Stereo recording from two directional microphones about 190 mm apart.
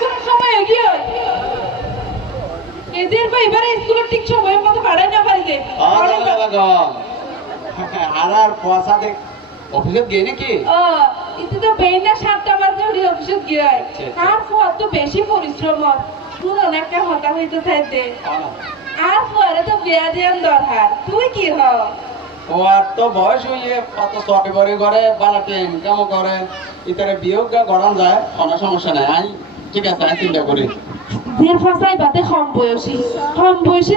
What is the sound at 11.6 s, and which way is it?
Music, 25° left (ahead or behind).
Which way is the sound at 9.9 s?
25° left (ahead or behind).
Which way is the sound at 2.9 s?
30° left (ahead or behind).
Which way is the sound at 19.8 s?
25° left (ahead or behind).